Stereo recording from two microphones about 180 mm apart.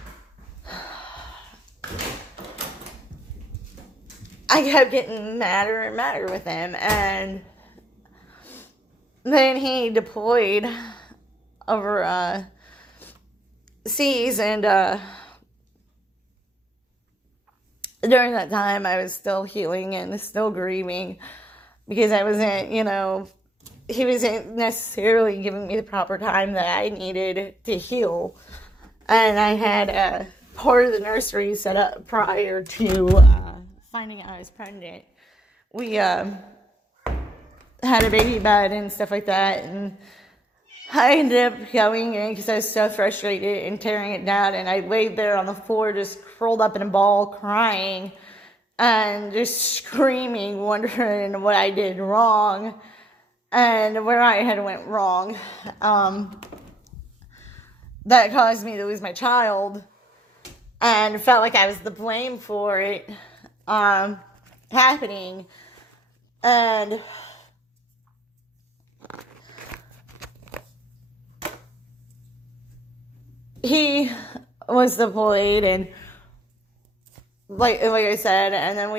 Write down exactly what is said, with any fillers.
I kept getting madder and madder with him, and then he deployed over uh, seas, and uh, during that time, I was still healing and still grieving, because I wasn't, you know, he wasn't necessarily giving me the proper time that I needed to heal, and I had a part of the nursery set up prior to uh, finding out I was pregnant. We um, had a baby bed and stuff like that, and I ended up going in because I was so frustrated and tearing it down, and I laid there on the floor just curled up in a ball crying and just screaming, wondering what I did wrong and where I had went wrong. Um, that caused me to lose my child, and felt like I was the blame for it um, happening. And he was deployed, and like like I said, and then we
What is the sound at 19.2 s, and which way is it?
Speech, 10° left (ahead or behind).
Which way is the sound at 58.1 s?
10° left (ahead or behind).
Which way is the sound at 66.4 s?
35° left (ahead or behind).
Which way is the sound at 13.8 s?
Centre (ahead or behind).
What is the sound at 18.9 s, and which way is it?
A woman's voice, 25° left (ahead or behind).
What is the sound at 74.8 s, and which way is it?
Speech, 30° left (ahead or behind).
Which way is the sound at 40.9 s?
Centre (ahead or behind).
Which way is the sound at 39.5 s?
10° left (ahead or behind).